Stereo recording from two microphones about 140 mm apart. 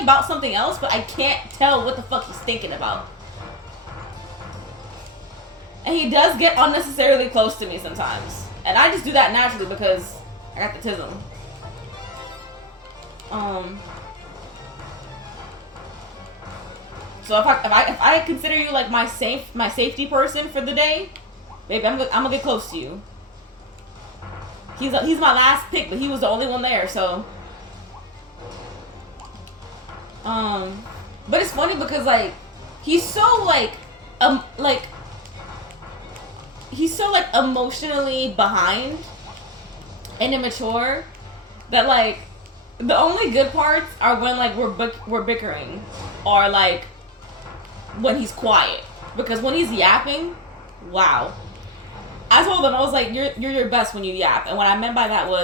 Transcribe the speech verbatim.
about something else, but I can't tell what the fuck he's thinking about. And he does get unnecessarily close to me sometimes. And I just do that naturally because I got the tism. Um. So if I if I if I consider you like my safe my safety person for the day, baby, I'm I'm gonna get close to you. He's a, he's my last pick, but he was the only one there, so. Um, but it's funny because like he's so like um like he's so like emotionally behind and immature that like the only good parts are when like we're bick we're bickering or like when he's quiet, because when he's yapping, wow. I told him, I was like, you're you're your best when you yap, and what I meant by that was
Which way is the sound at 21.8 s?
50° right (ahead or behind).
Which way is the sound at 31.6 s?
55° right (ahead or behind).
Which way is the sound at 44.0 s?
55° right (ahead or behind).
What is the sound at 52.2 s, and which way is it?
A woman's voice, 55° right (ahead or behind).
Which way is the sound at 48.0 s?
55° right (ahead or behind).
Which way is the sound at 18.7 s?
55° right (ahead or behind).